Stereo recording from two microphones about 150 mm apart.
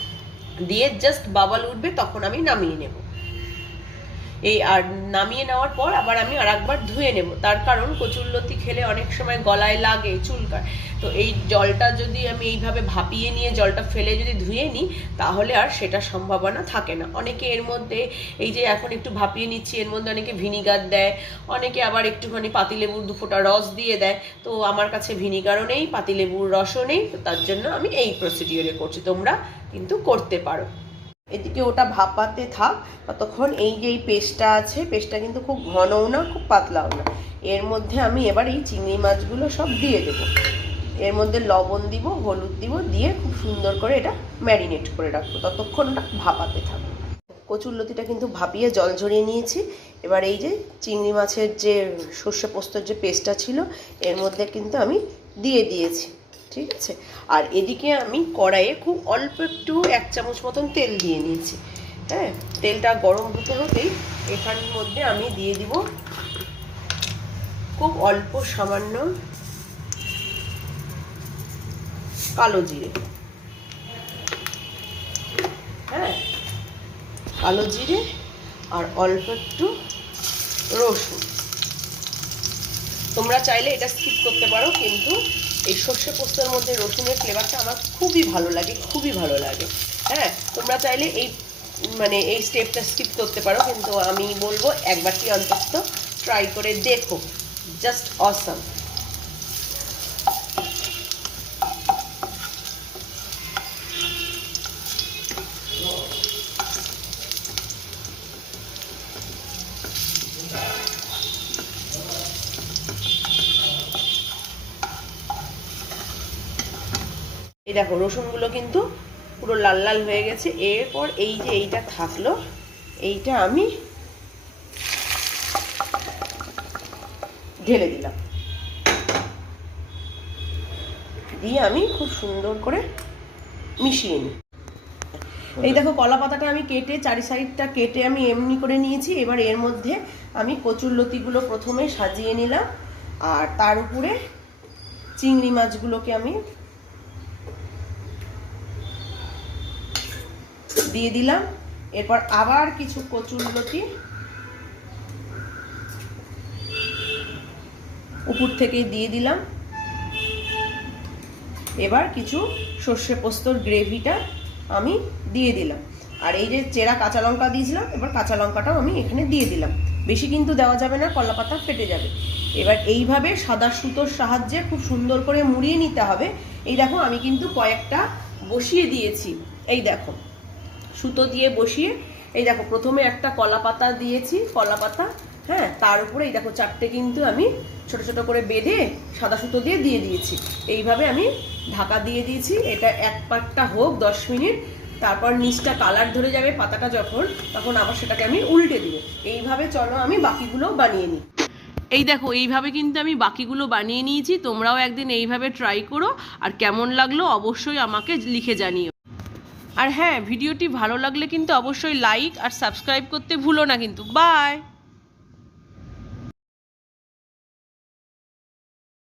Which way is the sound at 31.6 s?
Centre (ahead or behind).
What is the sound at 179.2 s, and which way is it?
A woman's voice, 50° left (ahead or behind).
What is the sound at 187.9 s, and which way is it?
A woman's voice, 40° left (ahead or behind).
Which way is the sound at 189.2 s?
50° left (ahead or behind).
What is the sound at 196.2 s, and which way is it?
Speech, 55° left (ahead or behind).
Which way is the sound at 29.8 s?
5° left (ahead or behind).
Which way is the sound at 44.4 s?
5° left (ahead or behind).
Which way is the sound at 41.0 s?
10° left (ahead or behind).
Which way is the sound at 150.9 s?
50° left (ahead or behind).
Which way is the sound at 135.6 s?
50° left (ahead or behind).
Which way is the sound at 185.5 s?
65° left (ahead or behind).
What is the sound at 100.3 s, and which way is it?
Stir, centre (ahead or behind).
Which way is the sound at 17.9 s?
5° left (ahead or behind).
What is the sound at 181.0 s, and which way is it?
A woman's voice, 50° left (ahead or behind).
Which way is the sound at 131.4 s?
5° left (ahead or behind).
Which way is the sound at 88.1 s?
5° right (ahead or behind).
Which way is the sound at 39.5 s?
10° left (ahead or behind).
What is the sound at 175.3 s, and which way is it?
A woman's voice, 40° left (ahead or behind).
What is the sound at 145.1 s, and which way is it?
A woman's voice, 50° left (ahead or behind).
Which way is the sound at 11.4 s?
5° left (ahead or behind).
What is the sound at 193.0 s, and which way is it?
A woman's voice, 50° left (ahead or behind).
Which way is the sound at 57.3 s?
10° left (ahead or behind).